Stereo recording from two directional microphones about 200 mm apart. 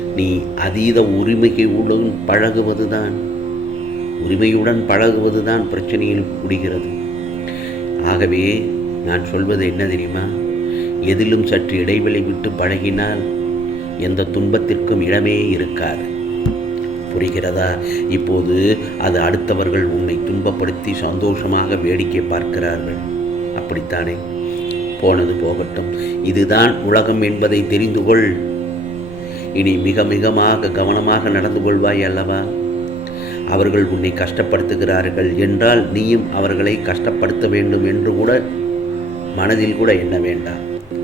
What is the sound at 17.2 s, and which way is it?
Speech, 45° left (ahead or behind).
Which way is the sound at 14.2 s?
45° left (ahead or behind).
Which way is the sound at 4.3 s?
45° left (ahead or behind).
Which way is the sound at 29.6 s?
50° left (ahead or behind).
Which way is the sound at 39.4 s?
50° left (ahead or behind).